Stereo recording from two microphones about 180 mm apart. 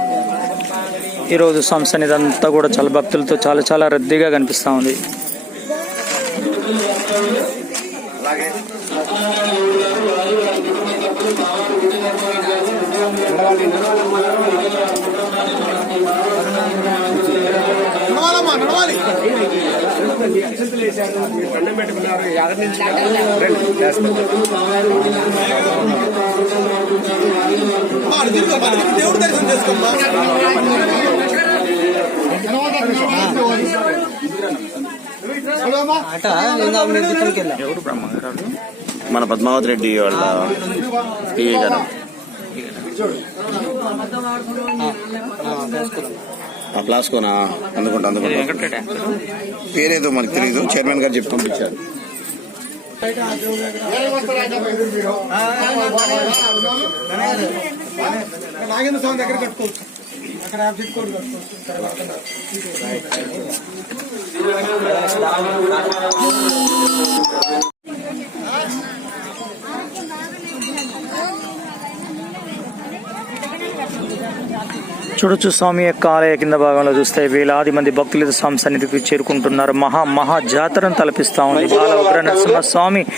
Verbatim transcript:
ఈరోజు సంస్థ ఇదంతా కూడా చాలా భక్తులతో చాలా చాలా రద్దీగా కనిపిస్తూ ఉంది. దేవుడు దర్శనం చేసుకోమ్మా. ఎవరు బ్రహ్మంగారు? మన పద్మావతి రెడ్డి వాళ్ళ పిఏ గారు. ప్లాస్కోనా అందుకుంటా అందుకుంటా పేరేదో మనకు తెలీదు. చైర్మన్ గారు చెప్పి పంపించారు. నాగేంద్ర స్వామి దగ్గర కట్టుకోవచ్చు. అక్కడ ఆబ్జెక్ట్ కోడ్ కట్టుకోవచ్చు. చూడొచ్చు స్వామి యొక్క ఆలయ కింద భాగంలో చూస్తే వేలాది మంది భక్తులు స్వామి సన్నిధికి చేరుకుంటున్నారు. మహా మహా జాతరను తలపిస్తా ఉంది. బాల ఉగ్ర నరసింహ స్వామి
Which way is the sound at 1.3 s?
Centre (ahead or behind).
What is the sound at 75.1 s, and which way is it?
Speech, 10° right (ahead or behind).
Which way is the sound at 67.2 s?
55° left (ahead or behind).